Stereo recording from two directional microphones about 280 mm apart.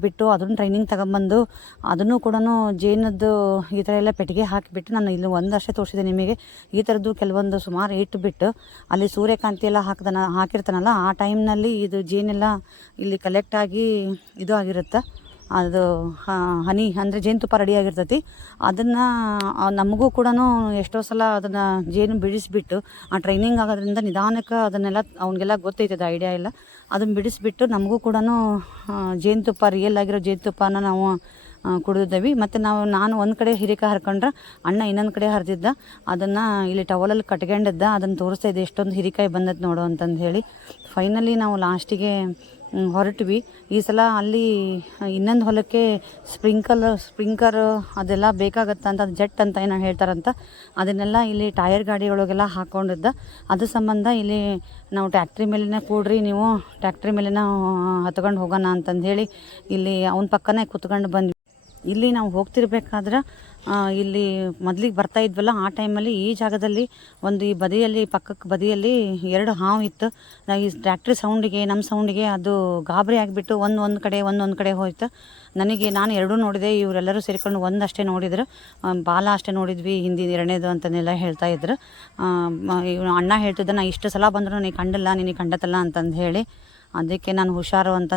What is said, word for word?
ಬಿಟ್ಟು ಅದನ್ನು ಟ್ರೈನಿಂಗ್ ತಗೊಂಬಂದು ಅದನ್ನು ಕೂಡ ಜೇನದ್ದು ಈ ಥರ ಎಲ್ಲ ಪೆಟ್ಟಿಗೆ ಹಾಕಿಬಿಟ್ಟು ನಾನು ಇಲ್ಲಿ ಒಂದು ವರ್ಷ ತೋರಿಸಿದೆ ನಿಮಗೆ. ಈ ಥರದ್ದು ಕೆಲವೊಂದು ಸುಮಾರು ಇಟ್ಟುಬಿಟ್ಟು ಅಲ್ಲಿ ಸೂರ್ಯಕಾಂತಿ ಎಲ್ಲ ಹಾಕ್ದಾನ ಹಾಕಿರ್ತಾನಲ್ಲ ಆ ಟೈಮ್ನಲ್ಲಿ ಇದು ಜೇನೆಲ್ಲ ಇಲ್ಲಿ ಕಲೆಕ್ಟ್ ಆಗಿ ಇದು ಆಗಿರುತ್ತೆ. ಅದು ಹನಿ ಅಂದರೆ ಜೇನುತುಪ್ಪ ರೆಡಿ ಆಗಿರ್ತೈತಿ. ಅದನ್ನು ನಮಗೂ ಕೂಡ ಎಷ್ಟೋ ಸಲ ಅದನ್ನು ಜೇನು ಬಿಡಿಸಿಬಿಟ್ಟು ಆ ಟ್ರೈನಿಂಗ್ ಆಗೋದ್ರಿಂದ ನಿಧಾನಕ್ಕೆ ಅದನ್ನೆಲ್ಲ ಅವನಿಗೆಲ್ಲ ಗೊತ್ತೈತದ ಐಡಿಯಾ ಎಲ್ಲ. ಅದನ್ನು ಬಿಡಿಸಿಬಿಟ್ಟು ನಮಗೂ ಕೂಡ ಜೇನುತುಪ್ಪ ರಿಯಲ್ ಆಗಿರೋ ಜೇನುತುಪ್ಪನ ನಾವು ಕುಡಿದಿದ್ದೇವೆ. ಮತ್ತು ನಾವು ನಾನು ಒಂದು ಕಡೆ ಹಿರಿಕಾಯಿ ಹರ್ಕೊಂಡ್ರೆ ಅಣ್ಣ ಇನ್ನೊಂದು ಕಡೆ ಹರಿದಿದ್ದ. ಅದನ್ನು ಇಲ್ಲಿ ಟವಲಲ್ಲಿ ಕಟ್ಕೊಂಡಿದ್ದ. ಅದನ್ನು ತೋರಿಸ್ತಾ ಇದ್ದೆ ಎಷ್ಟೊಂದು ಹಿರಿಕಾಯಿ ಬಂದದ್ದು ನೋಡು ಅಂತಂದು ಹೇಳಿ. ಫೈನಲಿ ನಾವು ಲಾಸ್ಟಿಗೆ ಹೊರಟ್ವಿ. ಈ ಸಲ ಅಲ್ಲಿ ಇನ್ನೊಂದು ಹೊಲಕ್ಕೆ ಸ್ಪ್ರಿಂಕಲ್ ಸ್ಪ್ರಿಂಕರ್ ಅದೆಲ್ಲ ಬೇಕಾಗತ್ತೆ ಅಂತ, ಅದು ಜೆಟ್ ಅಂತ ಏನೋ ಹೇಳ್ತಾರಂತ. ಅದನ್ನೆಲ್ಲ ಇಲ್ಲಿ ಟೈರ್ ಗಾಡಿಯೊಳಗೆಲ್ಲ ಹಾಕ್ಕೊಂಡಿದ್ದ. ಅದ್ರ ಸಂಬಂಧ ಇಲ್ಲಿ ನಾವು ಟ್ಯಾಕ್ಟ್ರಿ ಮೇಲಿನ ಕೂಡ್ರಿ, ನೀವು ಟ್ಯಾಕ್ಟ್ರಿ ಮೇಲಿನ ಹತ್ಕೊಂಡು ಹೋಗೋಣ ಅಂತಂದು ಹೇಳಿ ಇಲ್ಲಿ ಅವನ ಪಕ್ಕನೇ ಕೂತ್ಕೊಂಡು ಬಂದ್ವಿ. ಇಲ್ಲಿ ನಾವು ಹೋಗ್ತಿರ್ಬೇಕಾದ್ರೆ ಇಲ್ಲಿ ಮೊದಲಿಗೆ ಬರ್ತಾ ಇದ್ವಲ್ಲ ಆ ಟೈಮಲ್ಲಿ ಈ ಜಾಗದಲ್ಲಿ ಒಂದು ಈ ಬದಿಯಲ್ಲಿ ಪಕ್ಕಕ್ಕೆ ಬದಿಯಲ್ಲಿ ಎರಡು ಹಾವು ಇತ್ತು. ಈ ಟ್ರ್ಯಾಕ್ಟ್ರಿ ಸೌಂಡಿಗೆ ನಮ್ಮ ಸೌಂಡಿಗೆ ಅದು ಗಾಬರಿ ಆಗಿಬಿಟ್ಟು ಒಂದು ಒಂದು ಕಡೆ ಒಂದು ಒಂದು ಕಡೆ ಹೋಯ್ತು. ನನಗೆ ನಾನು ಎರಡೂ ನೋಡಿದೆ, ಇವರೆಲ್ಲರೂ ಸೇರಿಕೊಂಡು ಒಂದಷ್ಟೇ ನೋಡಿದ್ರು, ಬಾಲ ಅಷ್ಟೇ ನೋಡಿದ್ವಿ, ಹಿಂದಿ ಎರಡನೇದು ಅಂತನೆಲ್ಲ ಹೇಳ್ತಾ ಇದ್ರು. ಅಣ್ಣ ಹೇಳ್ತಿದ್ದ ನಾ ಇಷ್ಟು ಸಲ ಬಂದರೂ ನೀನು ಕಂಡಿಲ್ಲ, ನಿನಗೆ ಕಂಡತಲ್ಲ ಅಂತಂದು ಹೇಳಿ. ಅದಕ್ಕೆ ನಾನು ಹುಷಾರು ಅಂತ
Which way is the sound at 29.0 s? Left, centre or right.
Centre.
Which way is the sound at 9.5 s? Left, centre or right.
Left.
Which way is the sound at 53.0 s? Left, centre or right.
Centre.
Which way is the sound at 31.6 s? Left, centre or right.
Centre.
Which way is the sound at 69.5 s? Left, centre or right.
Centre.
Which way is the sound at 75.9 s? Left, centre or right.
Centre.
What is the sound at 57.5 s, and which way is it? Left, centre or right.
A woman's voice, centre.